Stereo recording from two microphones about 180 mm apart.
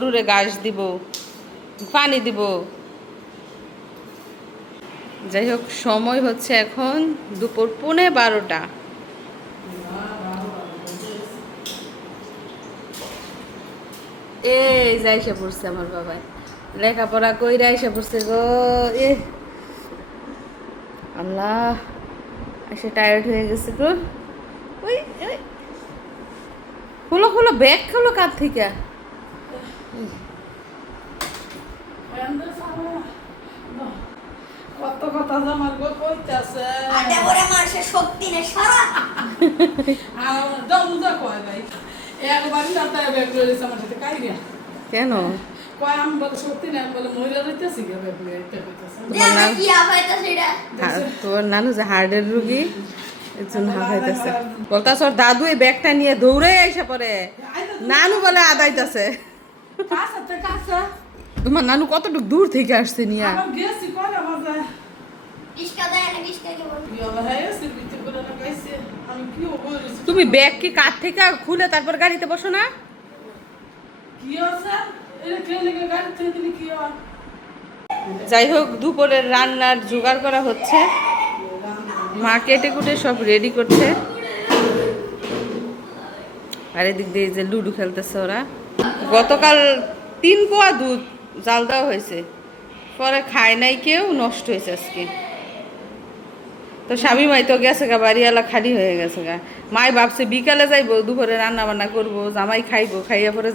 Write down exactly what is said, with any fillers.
গরুরে ঘাস দিব, পানি দিব। যাই হোক, সময় হচ্ছে এখন দুপুর পৌনে বারোটা। এই যাইসা পড়ছে আমার বাবা, লেখাপড়া কইরা আইসা পড়ছে গো। এ আল্লাহ, এসে টায়ার্ড হয়ে গেছে গো। ওই খুলো খুলো, ব্যাগ খুলো কার থেকে। কত কথা আমার গো কইতাছে, আড্ডা করে মারছে শক্তি নে সারা। আর দমজা কয় ভাই, একবার না তাই ব্যাগ লইছে আমার সাথে কাইরিয়া। কেন কয় আমি বল শক্তি না, বলে মইরা যাইতাছি গে ব্যাগ লইতে কইতাছে। না কি আপাইতাছে এটা, তোর নানু যে হার্টের রোগী, এজন্য হাফাইতাছে। বলতাছ ওর দাদু এই ব্যাগটা নিয়ে দৌড়ে আইসা পড়ে, নানু বলে আদাইতাছে। কাছে কাছে তোমার নানু কতটুক দূর থেকে আসছে নিয়া। আমার গেছি কয়লা বাজে ইসকা দেয় না, ইসকাকে বল ইয়া ভাই সির ভিতর করে লাগাইছে। আমি কি বলছি, তুমি ব্যাগ কি কাট থেকে খুলে তারপর গাড়িতে বসো না? কি আছে এর কেলে গাড়িতে দিলি কি হয়? যাই হোক, দুপুরের রান্নার জোগাড় করা হচ্ছে, মা কেটে কুটে সব রেডি করছে। আর এদিক দিয়ে যে লুডো খেলতেছে ওরা। গতকাল তিন পোয়া দুধ জাল দেওয়া হয়েছে, পরে খায় নাই কেউ, নষ্ট হয়েছে আজকে। তো স্বামী মাই তো গেছে গা, বাড়িওয়ালা খালি হয়ে গেছে গা। মাই ভাবছে বিকালে যাইবো, দুপুরে রান্না বান্না করবো, জামাই খাইবো, খাইয়া পরে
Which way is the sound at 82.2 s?
5° left (ahead or behind).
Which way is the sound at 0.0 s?
5° left (ahead or behind).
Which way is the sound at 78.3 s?
Centre (ahead or behind).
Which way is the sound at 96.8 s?
5° left (ahead or behind).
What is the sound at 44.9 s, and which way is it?
A woman's voice, 15° right (ahead or behind).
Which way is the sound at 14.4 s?
25° right (ahead or behind).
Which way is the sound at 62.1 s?
15° right (ahead or behind).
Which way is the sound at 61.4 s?
15° right (ahead or behind).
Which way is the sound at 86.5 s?
10° left (ahead or behind).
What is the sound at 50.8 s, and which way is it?
A woman's voice, 15° right (ahead or behind).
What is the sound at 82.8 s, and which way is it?
A woman's voice, 5° left (ahead or behind).